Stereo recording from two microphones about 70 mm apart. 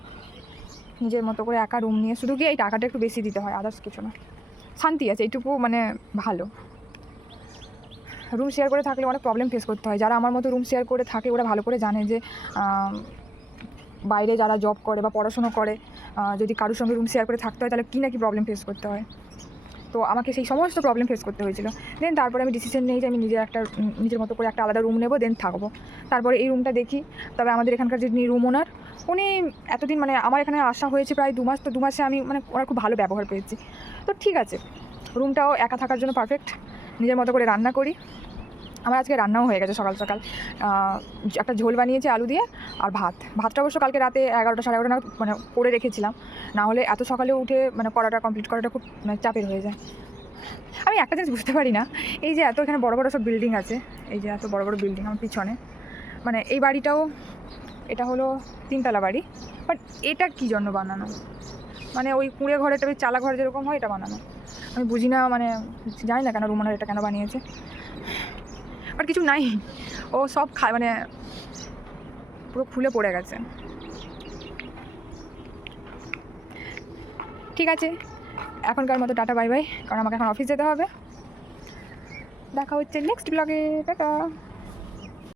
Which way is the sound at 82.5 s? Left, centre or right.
Left.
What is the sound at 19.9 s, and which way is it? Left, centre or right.
Speech, left.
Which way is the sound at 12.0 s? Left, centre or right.
Left.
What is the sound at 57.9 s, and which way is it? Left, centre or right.
Speech, left.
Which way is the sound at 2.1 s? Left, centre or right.
Left.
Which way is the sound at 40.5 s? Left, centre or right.
Left.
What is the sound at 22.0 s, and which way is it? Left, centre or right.
Speech, left.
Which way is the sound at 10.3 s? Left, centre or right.
Left.